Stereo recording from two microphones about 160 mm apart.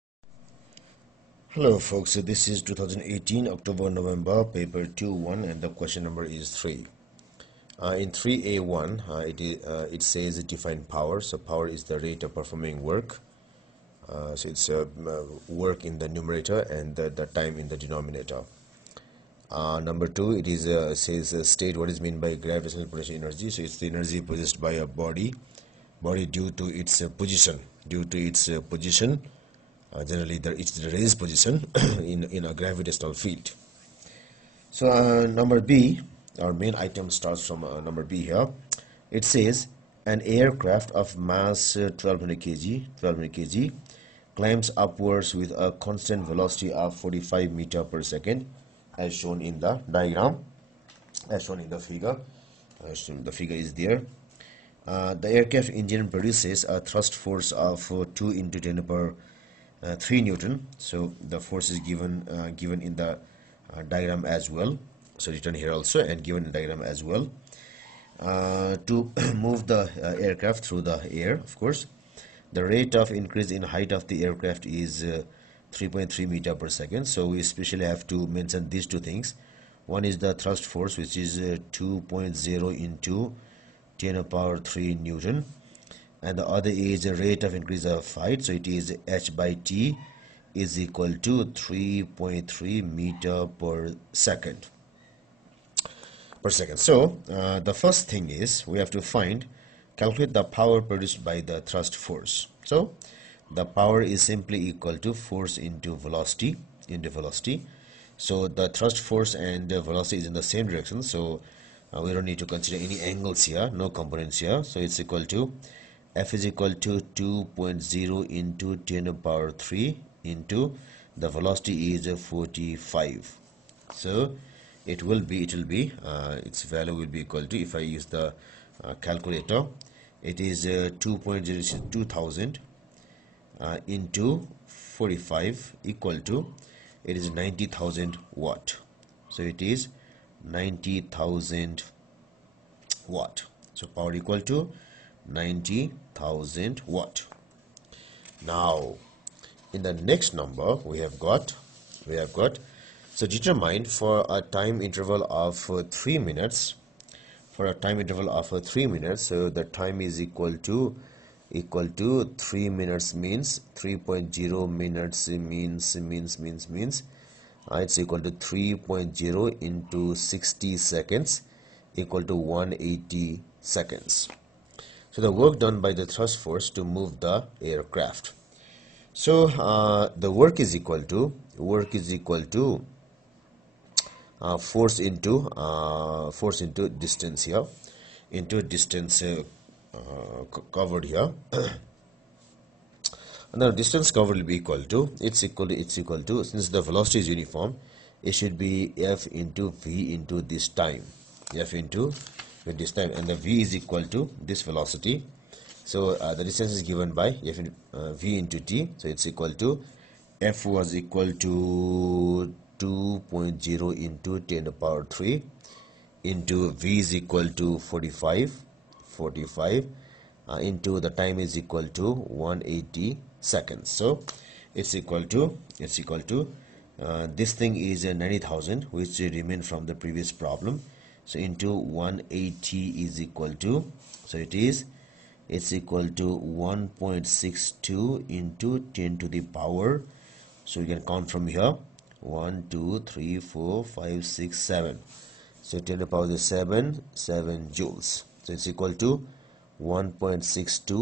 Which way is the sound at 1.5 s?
45° right (ahead or behind).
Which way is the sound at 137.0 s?
55° right (ahead or behind).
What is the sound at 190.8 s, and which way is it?
Speech, 40° right (ahead or behind).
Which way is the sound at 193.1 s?
30° right (ahead or behind).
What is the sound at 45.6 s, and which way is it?
Speech, 50° right (ahead or behind).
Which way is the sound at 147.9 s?
35° right (ahead or behind).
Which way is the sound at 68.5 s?
65° right (ahead or behind).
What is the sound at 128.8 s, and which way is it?
Speech, 55° right (ahead or behind).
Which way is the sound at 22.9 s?
30° right (ahead or behind).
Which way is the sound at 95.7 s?
35° right (ahead or behind).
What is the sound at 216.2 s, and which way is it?
Speech, 40° right (ahead or behind).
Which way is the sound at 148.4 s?
35° right (ahead or behind).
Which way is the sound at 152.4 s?
50° right (ahead or behind).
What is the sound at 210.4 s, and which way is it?
Speech, 65° right (ahead or behind).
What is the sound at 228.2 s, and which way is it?
Speech, 50° right (ahead or behind).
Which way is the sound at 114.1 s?
50° right (ahead or behind).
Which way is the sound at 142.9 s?
50° right (ahead or behind).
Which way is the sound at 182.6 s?
20° right (ahead or behind).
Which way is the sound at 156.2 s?
40° right (ahead or behind).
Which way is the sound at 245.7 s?
25° right (ahead or behind).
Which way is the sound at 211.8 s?
25° right (ahead or behind).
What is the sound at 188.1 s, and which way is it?
Speech, 50° right (ahead or behind).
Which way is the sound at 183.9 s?
25° right (ahead or behind).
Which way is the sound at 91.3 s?
55° right (ahead or behind).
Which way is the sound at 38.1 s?
55° right (ahead or behind).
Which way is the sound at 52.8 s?
45° right (ahead or behind).